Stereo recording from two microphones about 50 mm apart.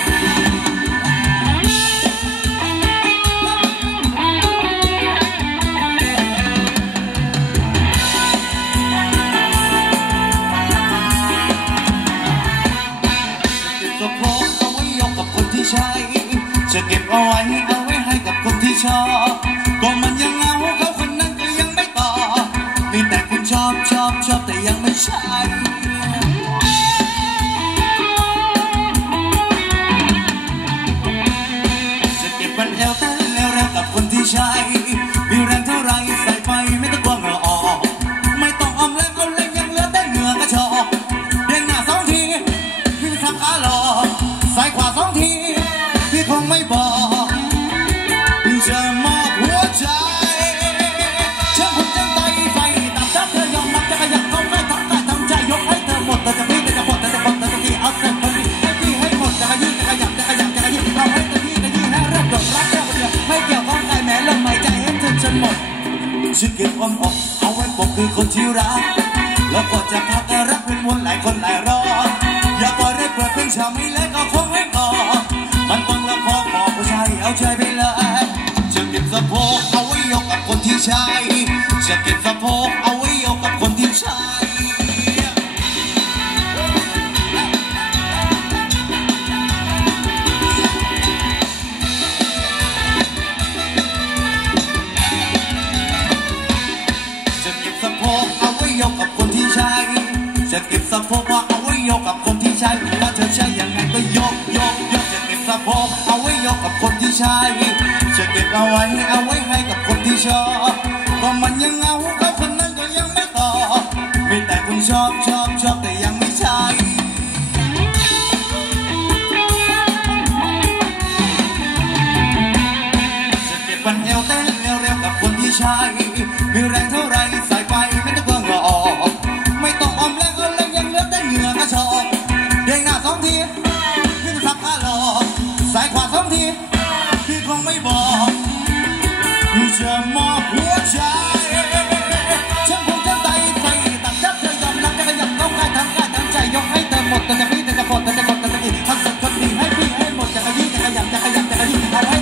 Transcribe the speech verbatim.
จะเก็บเอาไว้เอาไว้ให้กับคนที่ชอบก็มันยังเหงาเขาคนนั้นก็ยังไม่ตอบมีแต่คุณชอบชอบชอบแต่ยังไม่ใช่จะเก็บวันเอวแต่แล้วแล้วกับคนที่ใช่มีแรงเท่าไรใส่ไปไม่ต้องกลัวเหงื่อออกไม่ต้องอมแล้วเอาเลยยังเหลือแต่เหงื่อกระชอกเด้งหน้าสองทีพี่ทำขาหลอกใส่ขวาสองทีพี่คงไม่บอกจะมอบหัวใจฉันคงจังใจใส่ตับจับเธอยอมรับจะขยับเข้าใกล้ทำได้ทำใจยกให้เธอหมดแต่จะพี่แต่จะหมดแต่จะหมดแต่จะพี่เอาเธอคนนี้ให้พี่ให้หมดจะขยี้จะขยับจะขยับจะขยี้เอาให้เธอพี่ขยี้ให้เริ่มโดดรักแค่คนเดียวไม่เกี่ยวข้องใครแม้ลมหายใจให้เธอจนหมดฉันเก็บความอกเอาไว้ปกคือคนที่รักแล้วก็จะพักรักเป็นวนหลายคนหลายรอบอย่าปล่อยให้เปิดเป็นชาวไม่เล็กก็คงให้ก่อมันต้องละพอบอกผู้ชายเอาใจไปเลยจะเก็บสะโพกเอาไว้ยกกับคนที่ใช่จะเก็บสะโพกเอาไว้ยกกับคนที่ใช่จะเก็บสะโพกเอาไว้ยกกับคนที่ใช่จะเก็บสะโพกว่าเอาไว้ยกกับคนที่ใช่ถ้าเธอใช่ยังไงก็ยกยกยกจะเก็บสะโพกเอาไว้ยกกับคนที่ใช่จะเก็บเอาไว้เอาไว้ให้กับคนที่ชอบก็มันยังเหงาเขาคนนั้นก็ยังไม่ตอบมีแต่คุณชอบชอบชอบแต่ยังไม่ใช่จะเก็บวันเอวเต้นเร็วๆกับคนที่ใช่มีแรงเท่าไรใส่ไปไม่ต้องกลัวเหงื่อออกไม่ต้องอมแรงก็เลยยังเหลือแต่เหงื่อกระชอกเด้งหน้าสองทีพี่จะทำขาหลอกสายขวาสองทีพี่คงไม่บอกจะมอบหัวใจฉันคงจะใจใส่ตัดจับเธอยอมรับจะขยับเข้าใกล้ทำกายทำใจยกให้เธอหมดแต่จะพี่แต่จะหมดแต่จะหมดแต่จะอีกทำสักคนดีให้พี่ให้หมดจะขยี้จะขยับจะขยับจะขยี้เอาให้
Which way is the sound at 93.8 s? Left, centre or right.
Centre.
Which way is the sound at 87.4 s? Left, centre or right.
Right.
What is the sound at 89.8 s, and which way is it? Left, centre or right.
Music, right.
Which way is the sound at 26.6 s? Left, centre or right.
Centre.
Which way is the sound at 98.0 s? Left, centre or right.
Right.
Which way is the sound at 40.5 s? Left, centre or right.
Right.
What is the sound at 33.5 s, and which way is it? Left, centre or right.
Music, right.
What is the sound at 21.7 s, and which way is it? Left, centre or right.
Music, centre.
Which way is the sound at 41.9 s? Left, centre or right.
Right.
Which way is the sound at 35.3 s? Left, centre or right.
Right.